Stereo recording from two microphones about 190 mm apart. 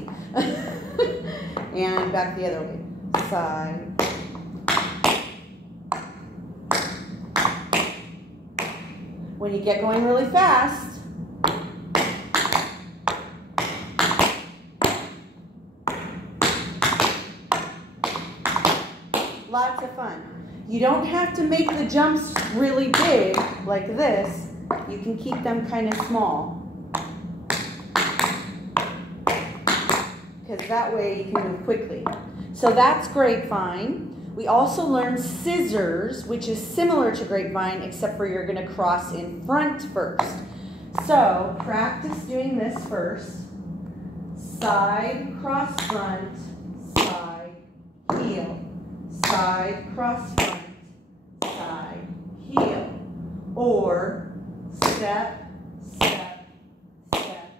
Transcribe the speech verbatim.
And back the other way. Side. When you get going really fast, lots of fun. You don't have to make the jumps really big like this. You can keep them kind of small. Because that way you can move quickly. So that's grapevine. We also learned scissors, which is similar to grapevine, except for you're going to cross in front first. So practice doing this first. Side, cross front, side, heel. Side, cross front, side, heel. Or step, step, step,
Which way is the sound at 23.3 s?
15° left (ahead or behind).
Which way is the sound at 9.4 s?
20° right (ahead or behind).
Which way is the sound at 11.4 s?
20° right (ahead or behind).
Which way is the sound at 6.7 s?
10° right (ahead or behind).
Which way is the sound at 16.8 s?
5° left (ahead or behind).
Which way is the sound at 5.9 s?
5° right (ahead or behind).